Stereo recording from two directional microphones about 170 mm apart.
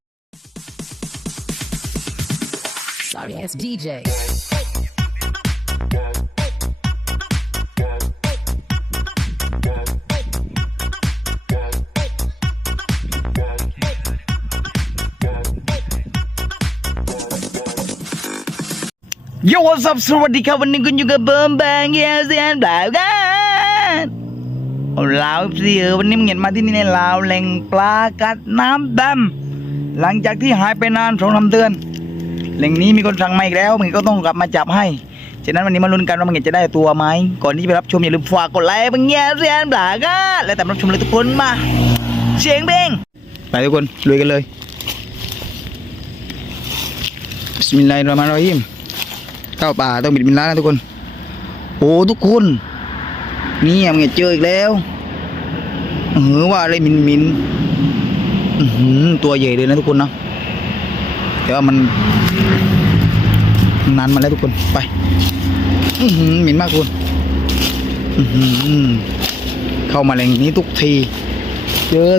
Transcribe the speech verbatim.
Sorry ass D J. Yo what's up สวัสดีครับวันนี้คุณอยู่กับเบิ้มแบงเยสเซียนบ่าวกันเอาลาวสิเออวันนี้มึงเห็นมาที่นี่ในลาวแหล่งปลากัดน้ำดำหลังจากที่หายไปนานสองสามเดือนแหล่งนี้มีคนสั่งมาอีกแล้วมึงก็ต้องกลับมาจับให้ฉะนั้นวันนี้มาลุ้นกันว่ามึงจะได้ตัวไหมก่อนที่จะไปรับชมอย่าลืมฝากกดไลค์มึงเยสเซียนบ่าวกันและตามรับชมเลยทุกคนมาเสียงเพลงไปทุกคนลุยกันเลยบิสมิลลาฮิรเราะห์มานิรเราะฮีมเข้าป่าต้องบิดบินล้านะทุกคนโอ้ทุกคนนี่มึงเจออีกแล้วเออว่าอะไรมินมินตัวใหญ่เลยนะทุกคนนะแต่ว่ามันนานมาแล้วทุกคนไปหมิ่นมากคุณเข้ามาแหล่งนี้ทุกทีเจอ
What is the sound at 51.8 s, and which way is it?
Speech, centre (ahead or behind).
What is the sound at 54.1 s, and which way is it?
Speech, 5° left (ahead or behind).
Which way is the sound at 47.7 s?
5° left (ahead or behind).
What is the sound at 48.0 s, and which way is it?
Speech, 20° left (ahead or behind).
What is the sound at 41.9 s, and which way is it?
Vehicle, 15° left (ahead or behind).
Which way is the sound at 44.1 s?
15° right (ahead or behind).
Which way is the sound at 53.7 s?
5° left (ahead or behind).